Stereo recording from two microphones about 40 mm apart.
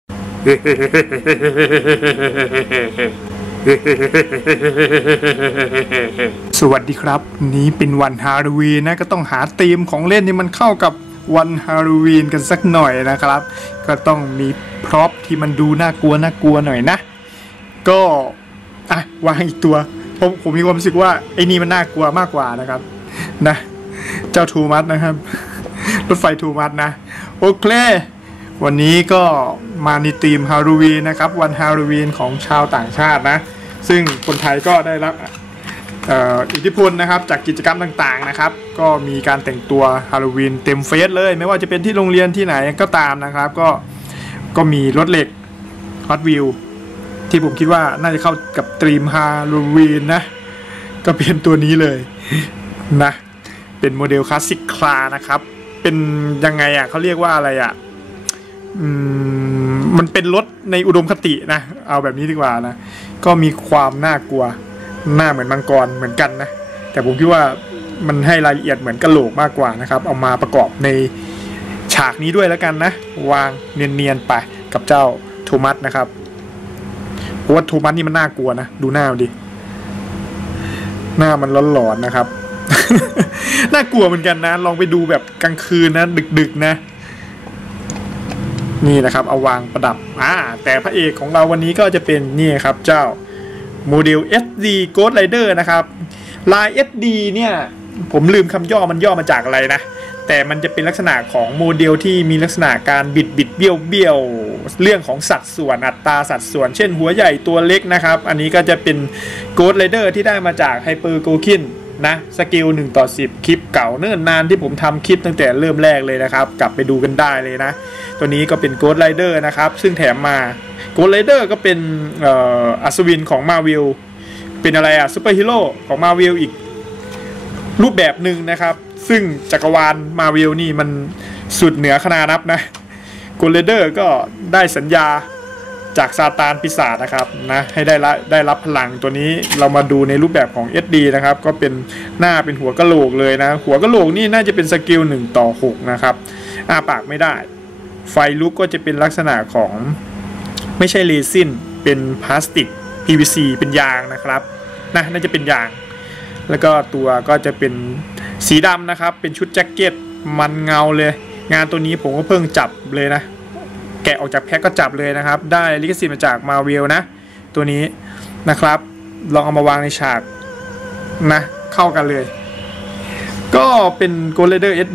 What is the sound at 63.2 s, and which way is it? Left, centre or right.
Mantra, centre.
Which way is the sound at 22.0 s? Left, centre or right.
Centre.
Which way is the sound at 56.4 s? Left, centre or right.
Centre.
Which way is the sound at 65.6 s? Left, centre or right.
Centre.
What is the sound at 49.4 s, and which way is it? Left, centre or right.
Mantra, centre.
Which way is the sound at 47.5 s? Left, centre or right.
Centre.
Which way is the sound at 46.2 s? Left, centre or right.
Centre.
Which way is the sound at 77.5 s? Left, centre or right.
Centre.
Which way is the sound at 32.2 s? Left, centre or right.
Centre.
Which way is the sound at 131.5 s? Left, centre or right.
Centre.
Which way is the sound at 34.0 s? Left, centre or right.
Left.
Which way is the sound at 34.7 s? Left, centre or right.
Centre.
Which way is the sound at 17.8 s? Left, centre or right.
Centre.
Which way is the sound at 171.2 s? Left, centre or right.
Centre.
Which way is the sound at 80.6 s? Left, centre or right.
Centre.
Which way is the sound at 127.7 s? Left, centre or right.
Centre.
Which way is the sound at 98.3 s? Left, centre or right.
Centre.